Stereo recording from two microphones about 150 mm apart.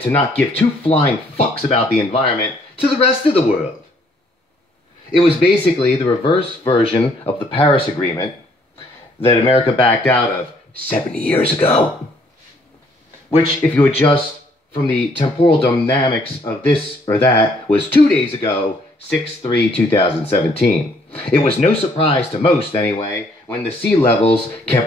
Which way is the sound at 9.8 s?
10° left (ahead or behind).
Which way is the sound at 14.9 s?
35° left (ahead or behind).